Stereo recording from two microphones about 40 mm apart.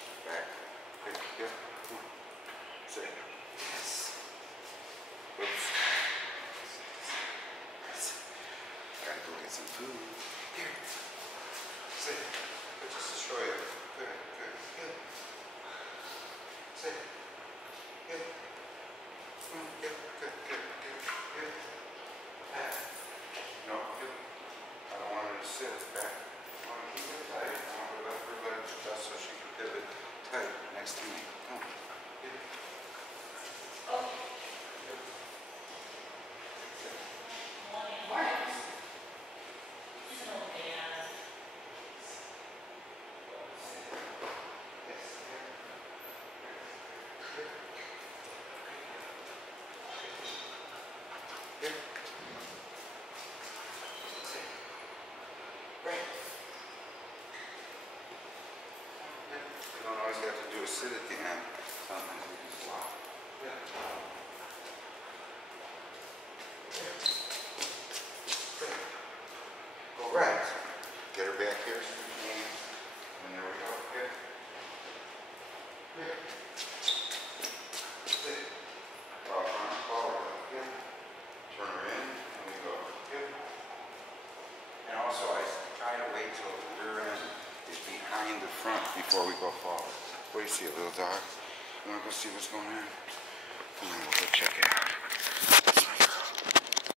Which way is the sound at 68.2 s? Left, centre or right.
Centre.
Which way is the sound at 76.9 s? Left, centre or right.
Centre.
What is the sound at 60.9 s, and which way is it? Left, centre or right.
Speech, centre.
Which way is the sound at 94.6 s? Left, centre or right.
Right.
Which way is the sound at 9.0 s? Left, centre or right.
Centre.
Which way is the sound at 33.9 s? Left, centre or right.
Centre.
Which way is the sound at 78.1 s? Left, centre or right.
Centre.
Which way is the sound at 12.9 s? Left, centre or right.
Centre.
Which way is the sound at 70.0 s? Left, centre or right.
Centre.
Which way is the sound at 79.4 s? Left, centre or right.
Centre.